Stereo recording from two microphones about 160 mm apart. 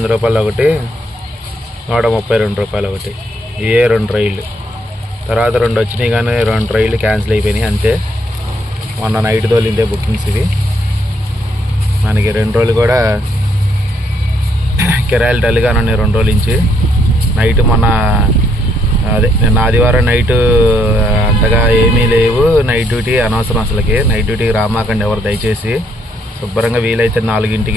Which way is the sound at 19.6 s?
10° right (ahead or behind).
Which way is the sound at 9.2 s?
15° right (ahead or behind).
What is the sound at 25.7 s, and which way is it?
Speech, 10° right (ahead or behind).